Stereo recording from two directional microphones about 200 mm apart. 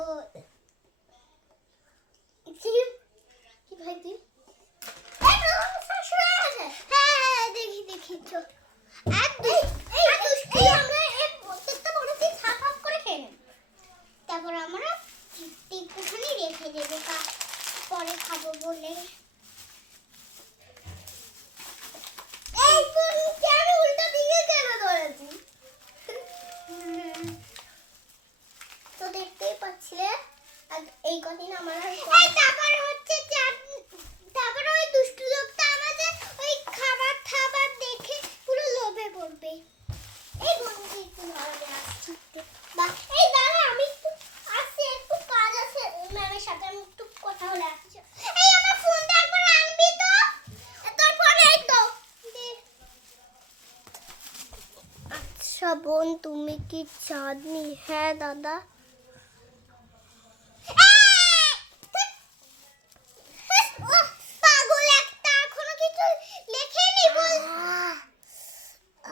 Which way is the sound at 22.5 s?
15° right (ahead or behind).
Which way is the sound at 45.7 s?
20° right (ahead or behind).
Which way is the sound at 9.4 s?
10° right (ahead or behind).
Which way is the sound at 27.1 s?
Centre (ahead or behind).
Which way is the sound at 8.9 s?
Centre (ahead or behind).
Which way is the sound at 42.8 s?
30° right (ahead or behind).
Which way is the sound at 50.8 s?
65° right (ahead or behind).